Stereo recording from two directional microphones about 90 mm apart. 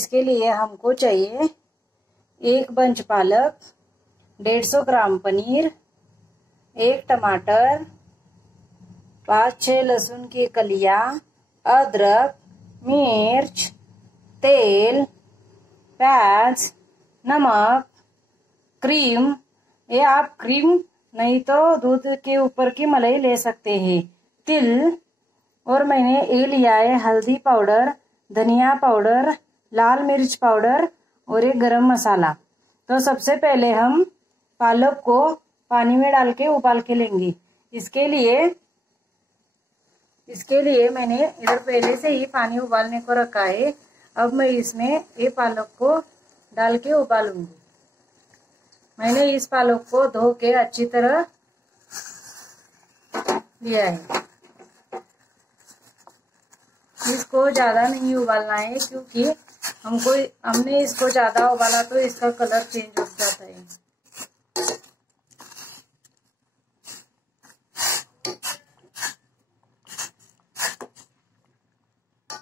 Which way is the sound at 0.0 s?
30° left (ahead or behind).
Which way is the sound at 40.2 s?
30° right (ahead or behind).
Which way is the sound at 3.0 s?
25° left (ahead or behind).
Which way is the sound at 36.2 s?
30° right (ahead or behind).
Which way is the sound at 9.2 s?
25° right (ahead or behind).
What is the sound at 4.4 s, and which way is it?
A woman's voice, 35° right (ahead or behind).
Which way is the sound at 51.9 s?
35° right (ahead or behind).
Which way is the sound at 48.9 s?
25° right (ahead or behind).